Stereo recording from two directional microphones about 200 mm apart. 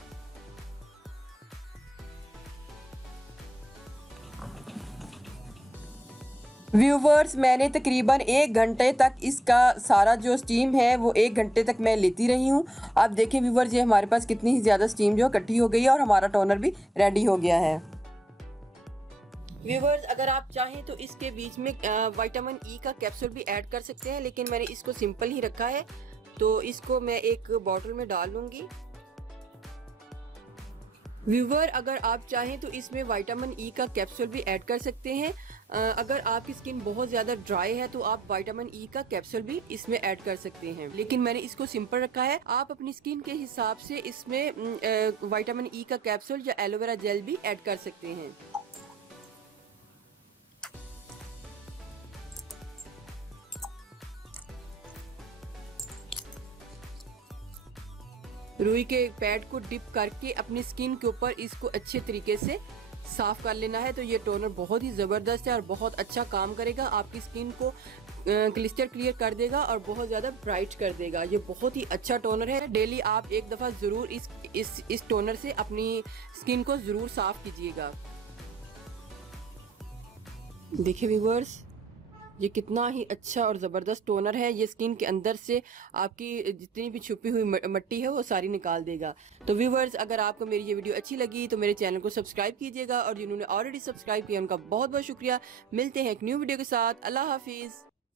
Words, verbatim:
Viewers, मैंने तकरीबन एक घंटे तक इसका सारा जो स्टीम है वो एक घंटे तक मैं लेती रही हूँ। आप देखें व्यूवर्स, ये हमारे पास कितनी ज़्यादा स्टीम जो इकट्ठी हो गई है और हमारा टोनर भी रेडी हो गया है। व्यूवर्स, अगर आप चाहें तो इसके बीच में विटामिन ई का कैप्सूल भी ऐड कर सकते हैं, लेकिन मैंने इसको सिंपल ही रखा है। तो इसको मैं एक बॉटल में डाल लूँगी। व्यूवर, अगर आप चाहें तो इसमें विटामिन ई का कैप्सूल भी ऐड कर सकते हैं। अगर आपकी स्किन बहुत ज़्यादा ड्राई है तो आप विटामिन ई का कैप्सूल भी इसमें ऐड कर सकते हैं, लेकिन मैंने इसको सिंपल रखा है। आप अपनी स्किन के हिसाब से इसमें विटामिन ई का कैप्सूल या एलोवेरा जेल भी ऐड कर सकते हैं। रुई के पैड को डिप करके अपनी स्किन के ऊपर इसको अच्छे तरीके से साफ कर लेना है। तो ये टोनर बहुत ही ज़बरदस्त है और बहुत अच्छा काम करेगा, आपकी स्किन को क्लिस्टर क्लियर कर देगा और बहुत ज़्यादा ब्राइट कर देगा। ये बहुत ही अच्छा टोनर है। डेली आप एक दफ़ा ज़रूर इस इस इस टोनर से अपनी स्किन को ज़रूर साफ कीजिएगा। देखिए व्यूअर्स, ये कितना ही अच्छा और ज़बरदस्त टोनर है। ये स्किन के अंदर से आपकी जितनी भी छुपी हुई मिट्टी है वो सारी निकाल देगा। तो व्यूवर्स, अगर आपको मेरी ये वीडियो अच्छी लगी तो मेरे चैनल को सब्सक्राइब कीजिएगा, और जिन्होंने ऑलरेडी सब्सक्राइब किया उनका बहुत बहुत शुक्रिया। मिलते हैं एक न्यू वीडियो के साथ। अल्लाह हाफिज़।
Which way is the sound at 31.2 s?
40° right (ahead or behind).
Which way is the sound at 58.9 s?
50° right (ahead or behind).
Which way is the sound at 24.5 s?
40° right (ahead or behind).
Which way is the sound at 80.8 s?
35° right (ahead or behind).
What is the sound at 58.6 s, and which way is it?
Music, 50° right (ahead or behind).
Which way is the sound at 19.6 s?
35° right (ahead or behind).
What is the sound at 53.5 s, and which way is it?
Music, centre (ahead or behind).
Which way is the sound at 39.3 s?
50° right (ahead or behind).